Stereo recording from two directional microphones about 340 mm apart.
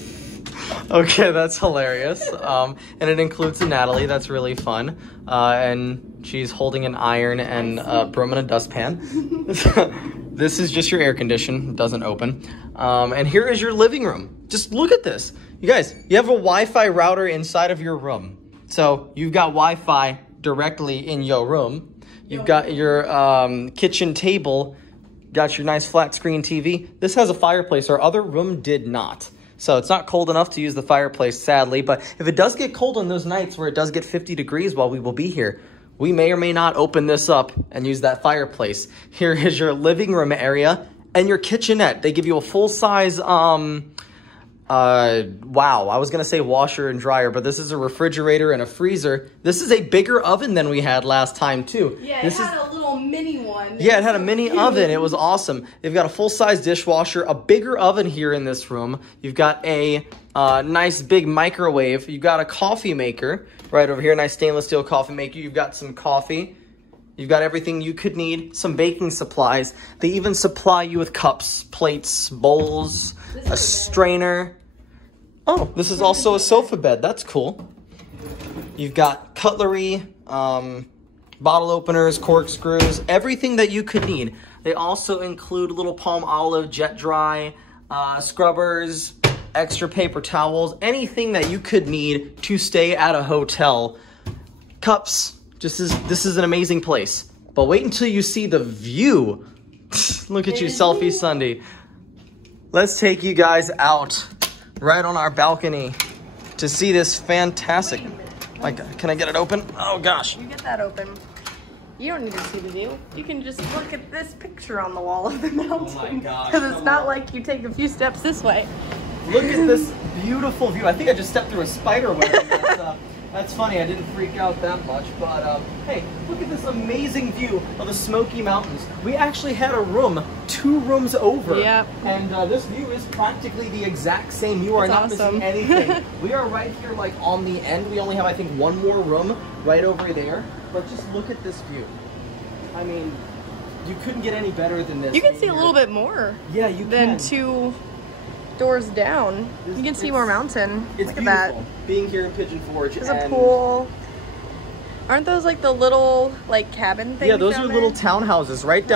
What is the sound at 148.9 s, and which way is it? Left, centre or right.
A woman's voice, centre.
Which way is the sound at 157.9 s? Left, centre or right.
Centre.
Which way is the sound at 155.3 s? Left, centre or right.
Centre.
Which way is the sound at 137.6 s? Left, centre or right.
Centre.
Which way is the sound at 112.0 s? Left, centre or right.
Centre.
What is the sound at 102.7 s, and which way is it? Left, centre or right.
Speech, centre.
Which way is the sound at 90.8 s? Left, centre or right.
Centre.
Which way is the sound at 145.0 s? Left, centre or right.
Centre.